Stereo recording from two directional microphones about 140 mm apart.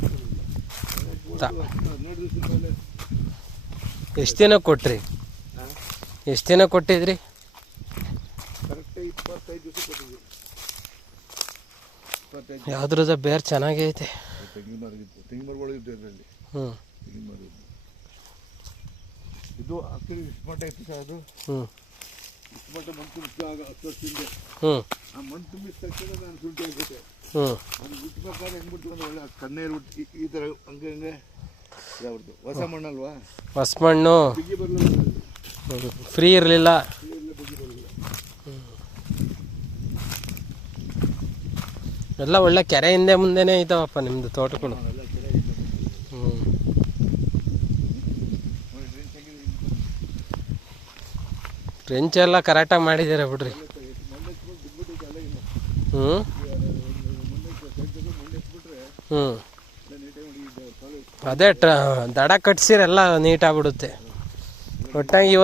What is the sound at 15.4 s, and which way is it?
Speech, 90° right.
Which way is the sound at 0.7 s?
15° left (ahead or behind).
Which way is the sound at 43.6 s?
Centre (ahead or behind).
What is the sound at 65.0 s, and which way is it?
Speech, 20° left (ahead or behind).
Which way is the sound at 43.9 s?
20° left (ahead or behind).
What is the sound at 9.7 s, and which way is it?
Snake, 20° left (ahead or behind).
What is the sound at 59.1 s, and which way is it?
Speech, 15° left (ahead or behind).